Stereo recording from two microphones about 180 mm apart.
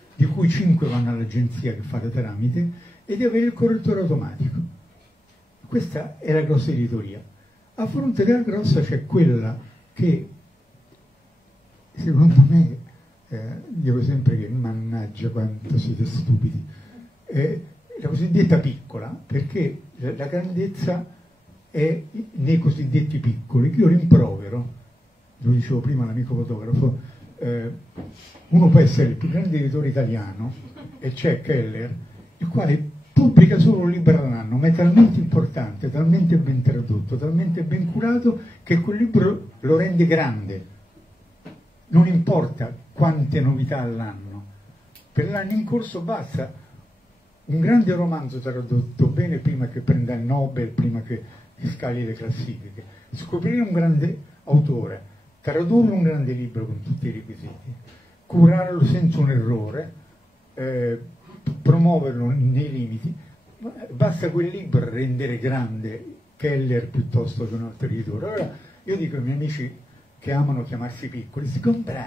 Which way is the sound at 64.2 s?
10° left (ahead or behind).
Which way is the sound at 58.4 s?
15° left (ahead or behind).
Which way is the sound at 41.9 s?
10° left (ahead or behind).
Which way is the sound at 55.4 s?
15° left (ahead or behind).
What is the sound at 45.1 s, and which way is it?
Speech, 10° left (ahead or behind).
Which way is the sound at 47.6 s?
10° left (ahead or behind).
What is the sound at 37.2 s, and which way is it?
A man's voice, 20° left (ahead or behind).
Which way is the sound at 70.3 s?
20° left (ahead or behind).